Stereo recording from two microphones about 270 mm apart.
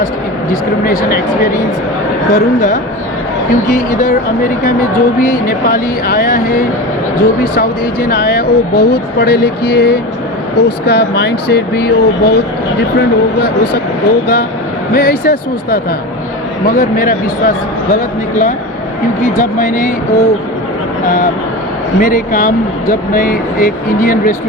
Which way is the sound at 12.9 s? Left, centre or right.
Left.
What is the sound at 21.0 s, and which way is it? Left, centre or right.
A man's voice, left.